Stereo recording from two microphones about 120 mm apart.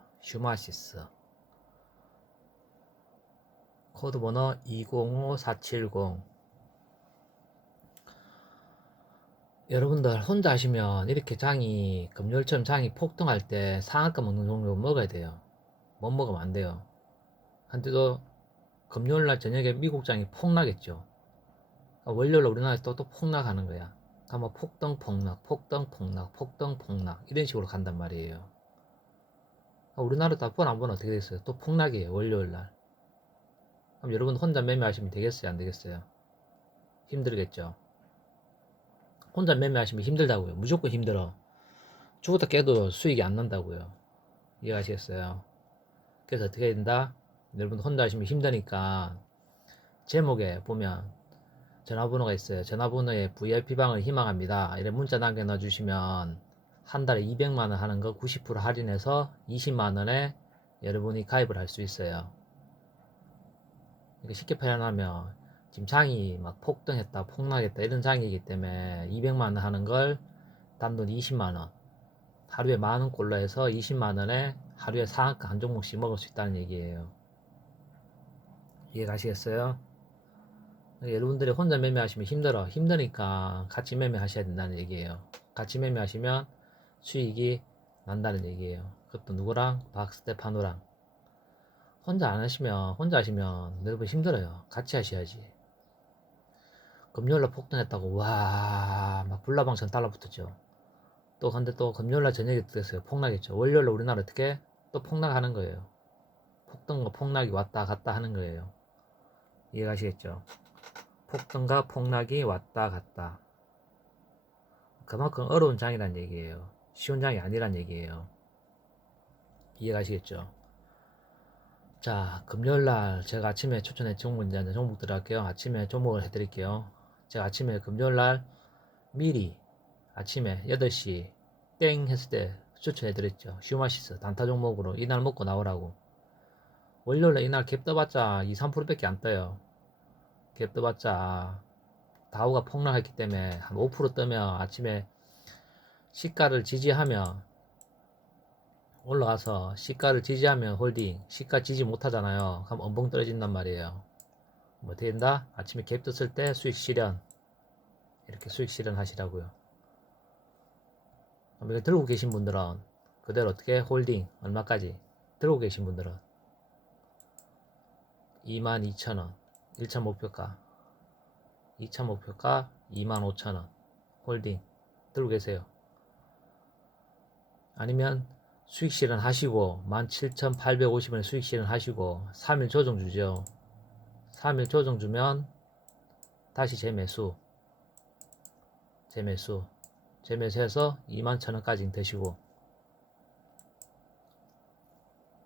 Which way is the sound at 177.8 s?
35° left (ahead or behind).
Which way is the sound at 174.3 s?
35° left (ahead or behind).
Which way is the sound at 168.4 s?
35° left (ahead or behind).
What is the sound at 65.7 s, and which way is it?
Speech, 35° left (ahead or behind).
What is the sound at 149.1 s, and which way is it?
Speech, 40° left (ahead or behind).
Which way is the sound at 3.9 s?
35° left (ahead or behind).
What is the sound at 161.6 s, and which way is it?
Speech, 30° left (ahead or behind).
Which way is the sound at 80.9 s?
30° left (ahead or behind).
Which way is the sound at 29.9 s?
40° left (ahead or behind).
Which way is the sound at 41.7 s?
70° left (ahead or behind).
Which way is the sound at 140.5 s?
35° left (ahead or behind).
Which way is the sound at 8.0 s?
50° left (ahead or behind).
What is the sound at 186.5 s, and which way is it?
Speech, 35° left (ahead or behind).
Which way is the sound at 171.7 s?
35° left (ahead or behind).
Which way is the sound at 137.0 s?
35° left (ahead or behind).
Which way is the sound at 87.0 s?
40° left (ahead or behind).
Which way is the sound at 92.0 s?
35° left (ahead or behind).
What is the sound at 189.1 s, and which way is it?
Speech, 35° left (ahead or behind).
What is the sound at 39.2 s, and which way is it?
Speech, 35° left (ahead or behind).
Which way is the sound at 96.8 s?
35° left (ahead or behind).